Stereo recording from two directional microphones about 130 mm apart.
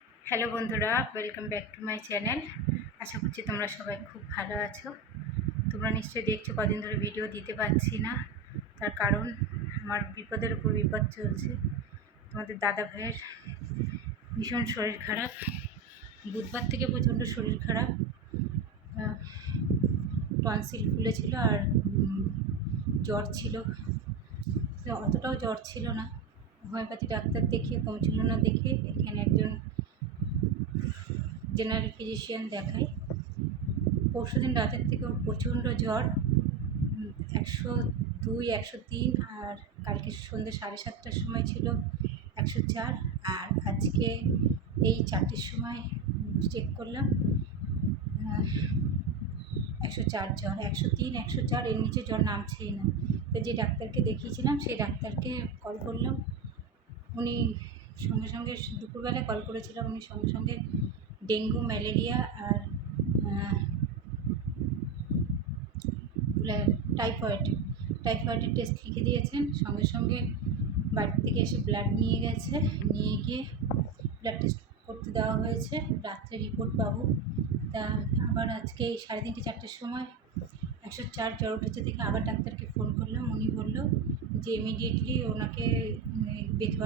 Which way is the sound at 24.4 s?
40° right (ahead or behind).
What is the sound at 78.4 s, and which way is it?
A woman's voice, 35° right (ahead or behind).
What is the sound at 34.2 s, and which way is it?
A woman's voice, 30° right (ahead or behind).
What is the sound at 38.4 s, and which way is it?
A woman's voice, 30° right (ahead or behind).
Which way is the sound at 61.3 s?
30° right (ahead or behind).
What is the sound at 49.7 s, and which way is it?
A woman's voice, 30° right (ahead or behind).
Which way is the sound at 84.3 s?
25° right (ahead or behind).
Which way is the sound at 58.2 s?
30° right (ahead or behind).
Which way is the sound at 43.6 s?
30° right (ahead or behind).